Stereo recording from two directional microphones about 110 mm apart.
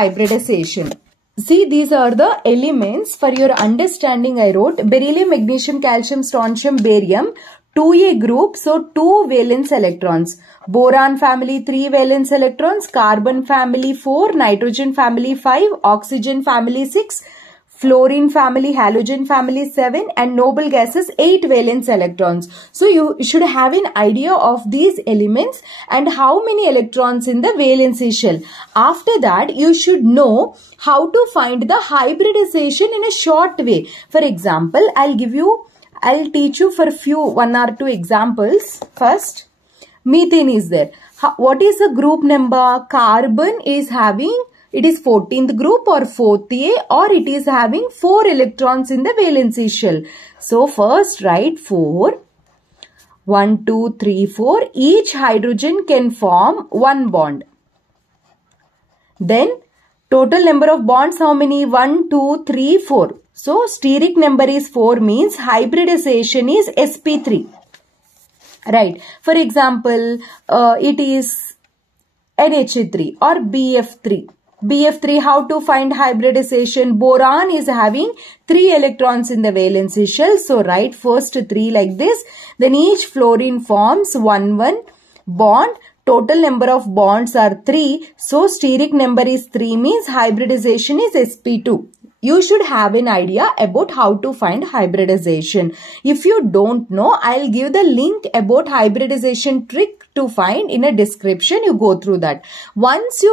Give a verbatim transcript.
hybridization. See, these are the elements. For your understanding, I wrote beryllium, magnesium, calcium, strontium, barium, two A group, so two valence electrons. Boron family, three valence electrons. Carbon family, four. Nitrogen family, five. Oxygen family, six. Fluorine family, halogen family, seven. And noble gases, eight valence electrons. So you should have an idea of these elements and how many electrons in the valency shell. After that, you should know how to find the hybridization in a short way. For example, I'll give you, I'll teach you for few, one or two examples. First, methane is there. What is the group number? Carbon is having, it is fourteenth group or fourth A, or it is having four electrons in the valency shell. So first write four. one, two, three, four. Each hydrogen can form one bond. Then total number of bonds how many? one, two, three, four. So steric number is four, means hybridization is S P three. Right. For example, uh, it is N H three or B F three. B F three, how to find hybridization? Boron is having three electrons in the valency shell. So write first three like this. Then each fluorine forms one, one bond. Total number of bonds are three. So steric number is three, means hybridization is S P two. You should have an idea about how to find hybridization. If you don't know, I'll give the link about hybridization trick to find in a description. You go through that. Once you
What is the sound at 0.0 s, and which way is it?
A woman's voice, 40° right (ahead or behind).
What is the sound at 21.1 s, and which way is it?
Speech, 30° right (ahead or behind).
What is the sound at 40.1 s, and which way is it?
Speech, 30° right (ahead or behind).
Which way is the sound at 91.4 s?
50° right (ahead or behind).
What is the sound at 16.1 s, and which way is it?
A woman's voice, 35° right (ahead or behind).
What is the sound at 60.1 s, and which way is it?
Speech, 20° right (ahead or behind).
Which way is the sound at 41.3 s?
20° right (ahead or behind).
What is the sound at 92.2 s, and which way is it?
Speech, 30° right (ahead or behind).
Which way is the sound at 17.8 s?
20° right (ahead or behind).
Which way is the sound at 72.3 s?
20° right (ahead or behind).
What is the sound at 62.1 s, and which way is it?
A woman's voice, 15° right (ahead or behind).